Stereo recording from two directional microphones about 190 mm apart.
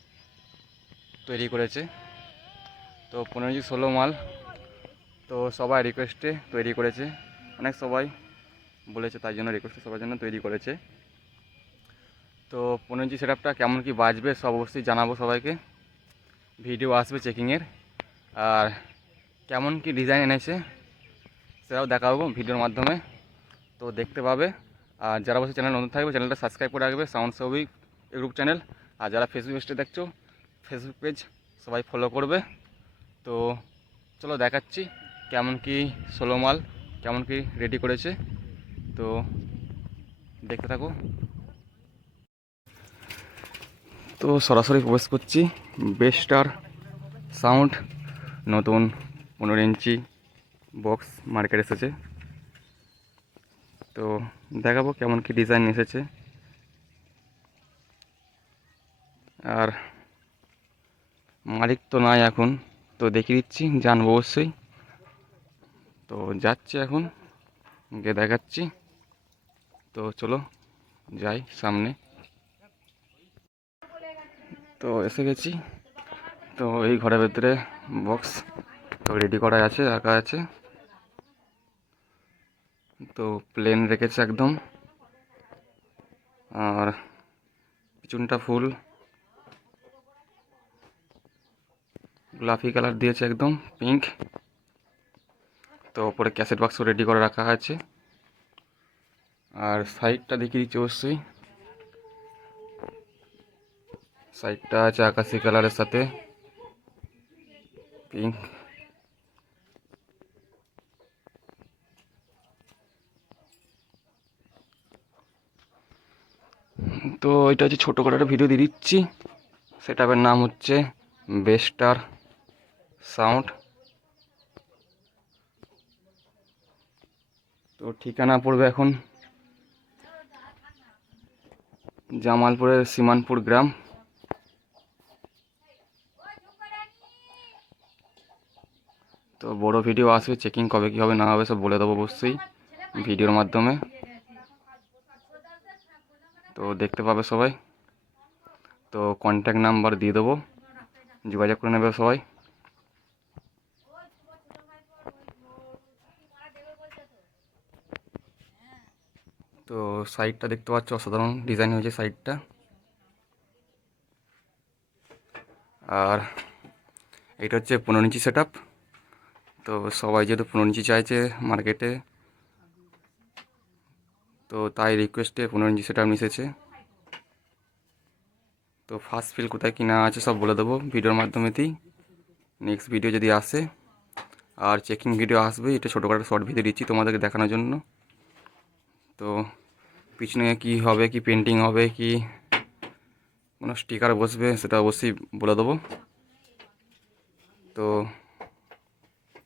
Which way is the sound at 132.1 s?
10° right (ahead or behind).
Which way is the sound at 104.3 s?
10° right (ahead or behind).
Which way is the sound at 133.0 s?
5° right (ahead or behind).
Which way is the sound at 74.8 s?
15° right (ahead or behind).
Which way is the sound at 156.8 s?
50° right (ahead or behind).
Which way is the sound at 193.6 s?
Centre (ahead or behind).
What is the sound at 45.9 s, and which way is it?
Speech, 25° right (ahead or behind).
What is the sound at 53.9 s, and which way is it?
Speech, 5° right (ahead or behind).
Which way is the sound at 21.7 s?
10° right (ahead or behind).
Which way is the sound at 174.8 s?
Centre (ahead or behind).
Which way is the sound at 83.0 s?
10° right (ahead or behind).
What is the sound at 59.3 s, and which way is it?
Speech, 10° right (ahead or behind).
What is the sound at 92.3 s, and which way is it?
Speech, 5° right (ahead or behind).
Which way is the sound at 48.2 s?
5° right (ahead or behind).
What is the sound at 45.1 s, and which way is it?
Speech, 35° right (ahead or behind).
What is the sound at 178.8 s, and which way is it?
Speech, centre (ahead or behind).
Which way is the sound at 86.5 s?
10° right (ahead or behind).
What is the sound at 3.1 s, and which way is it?
Speech, 10° right (ahead or behind).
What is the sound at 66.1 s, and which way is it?
Speech, 5° right (ahead or behind).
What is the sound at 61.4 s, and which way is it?
Speech, centre (ahead or behind).